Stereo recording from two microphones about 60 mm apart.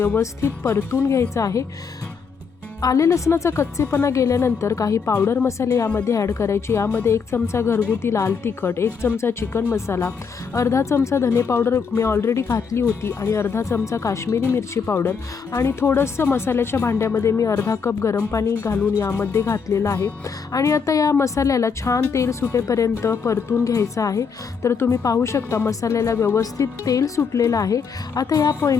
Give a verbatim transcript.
व्यवस्थित परतून घ्यायचं आहे। आले लसणाचा कच्चेपणा गेल्यानंतर काही पावडर मसाले यामध्ये ॲड करायचे। यामध्ये एक चमचा घरगुती लाल तिखट, एक चमचा चिकन मसाला, अर्धा चमचा धने पावडर मी ऑलरेडी घातली होती आणि अर्धा चमचा काश्मीरी मिरची पावडर आणि थोडंसं मसाल्याच्या भांड्यामध्ये मी अर्धा कप गरम पाणी घालून यामध्ये घातलेलं आहे। आणि आता या मसाल्याला छान तेल सुटेपर्यंत परतून घ्यायचं आहे। तर तुम्ही पाहू शकता मसाल्याला व्यवस्थित तेल सुटलेलं आहे। आता या पॉईंट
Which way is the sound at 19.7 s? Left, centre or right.
Left.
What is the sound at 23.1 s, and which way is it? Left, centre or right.
Speech, left.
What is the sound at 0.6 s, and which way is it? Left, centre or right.
A woman's voice, left.